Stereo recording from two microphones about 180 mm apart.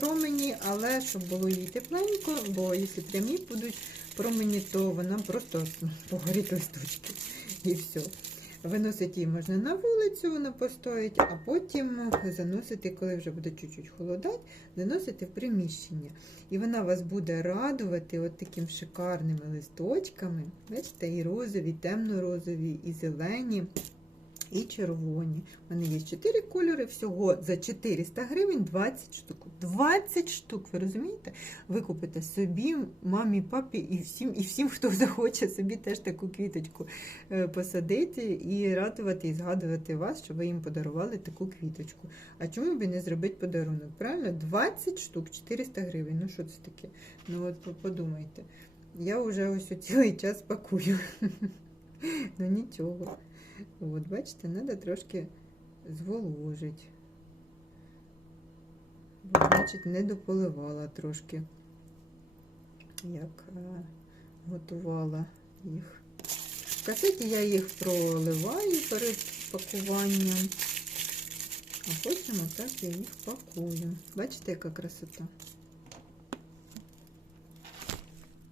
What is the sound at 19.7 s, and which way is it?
Speech, 20° left (ahead or behind).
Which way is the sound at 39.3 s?
15° left (ahead or behind).